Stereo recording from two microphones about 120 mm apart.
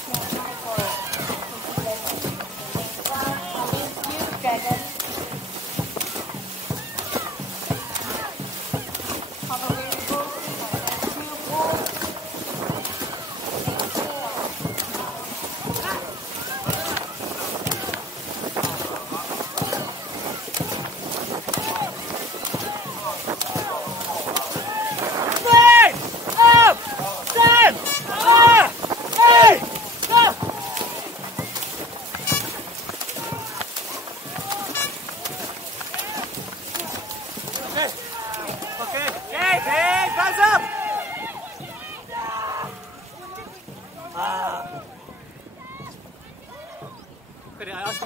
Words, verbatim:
Could I ask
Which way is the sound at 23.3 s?
30° right (ahead or behind).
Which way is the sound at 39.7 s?
5° right (ahead or behind).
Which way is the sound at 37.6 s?
30° right (ahead or behind).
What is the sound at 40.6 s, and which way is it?
Run, 25° right (ahead or behind).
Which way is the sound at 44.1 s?
25° right (ahead or behind).